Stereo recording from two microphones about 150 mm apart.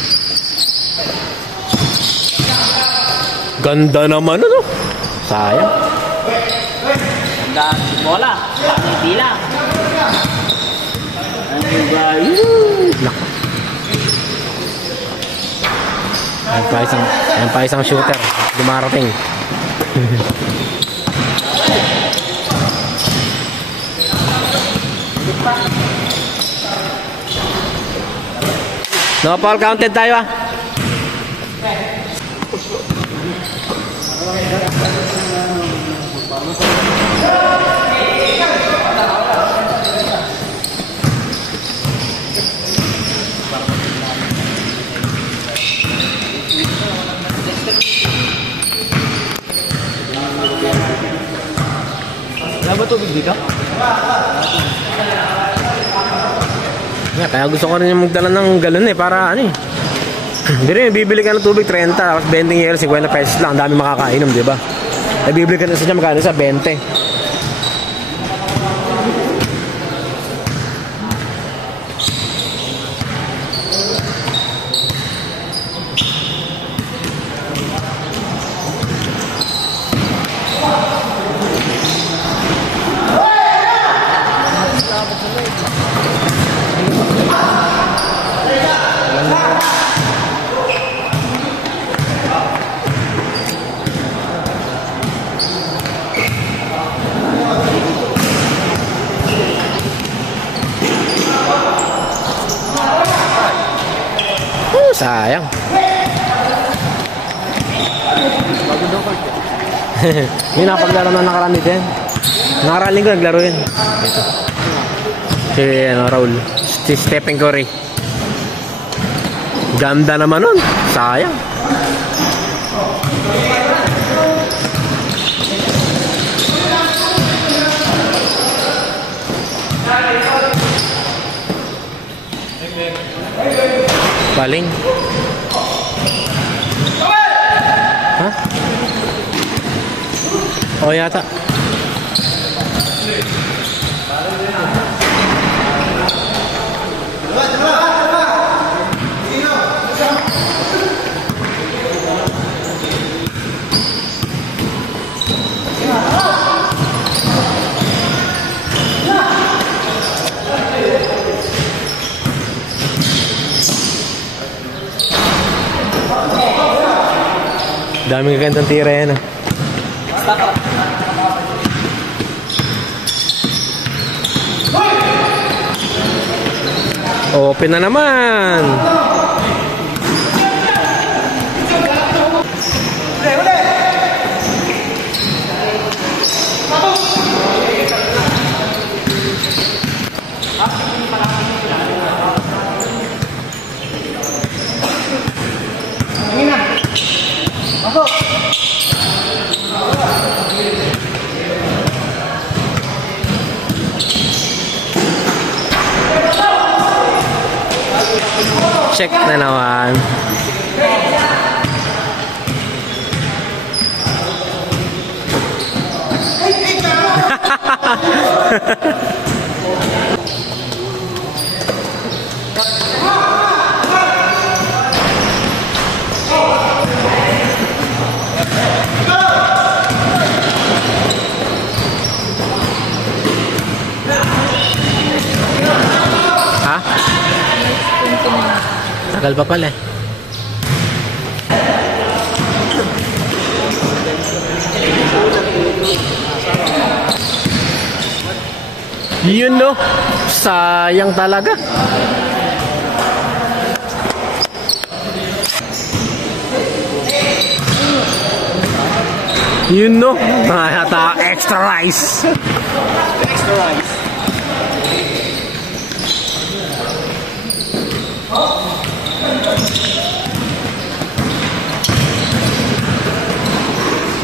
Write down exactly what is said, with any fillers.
Ganda naman ano? Sayang. Ganda si bola. Dami bilang. Ano ba yun? Lako. Ayan pa isang, ayan pa isang shooter. Dumarating. No foul counted tayo ah. Wala ba tubig dito? Yeah, kaya gusto ko rin yung magdala ng galon eh, para ano eh. Hindi rin, bibili ka ng tubig thirty, tapos twenty euro, fifty pesos lang, ang dami makakainom, di ba? Eh, bibili ka na sa dyan, magkano sa twenty. Sayang. Yung napaglaro na nakaraan dito yan. Nakaraan linggo naglaro yun. Si ano, Raul. Si Stephen Curry. Ganda naman nun. Sayang. Paling. Hah? Oh yata. Daming gandang tira yan ah. Open na naman. Check na naman. Tagal pa pala eh. Yun no, sayang talaga. Yun no, nata extra rice. Extra rice.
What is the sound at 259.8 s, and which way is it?
Speech, 15° left (ahead or behind).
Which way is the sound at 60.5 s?
15° left (ahead or behind).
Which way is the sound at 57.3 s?
5° left (ahead or behind).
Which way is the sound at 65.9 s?
30° left (ahead or behind).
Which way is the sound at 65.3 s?
15° left (ahead or behind).